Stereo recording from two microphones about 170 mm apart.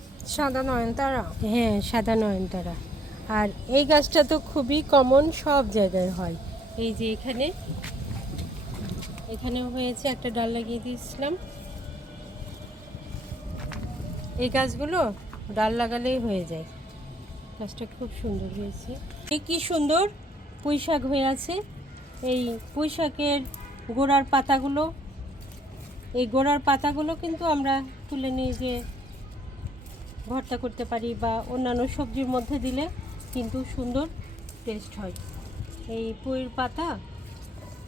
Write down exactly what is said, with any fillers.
সাদা নয়নতারা, হ্যাঁ সাদা নয়নতারা। আর এই গাছটা তো খুবই কমন, সব জায়গায় হয়। এই যে এখানে এখানেও হয়েছে, একটা ডাল লাগিয়ে দিয়েছিলাম। এই গাছগুলো ডাল লাগালেই হয়ে যায়। গাছটা খুব সুন্দর হয়েছে। এই কি সুন্দর পুঁই শাক হয়ে আছে। এই পুঁই শাকের গোড়ার পাতাগুলো, এই গোড়ার পাতাগুলো কিন্তু আমরা তুলে নিয়ে যে ভর্তা করতে পারি বা অন্যান্য সবজির মধ্যে দিলে কিন্তু সুন্দর টেস্ট হয়। এই পুঁইর পাতা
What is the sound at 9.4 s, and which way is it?
Speech, 30° right (ahead or behind).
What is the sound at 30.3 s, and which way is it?
Speech, 30° right (ahead or behind).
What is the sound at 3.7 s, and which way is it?
Speech, 15° right (ahead or behind).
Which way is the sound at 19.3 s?
35° right (ahead or behind).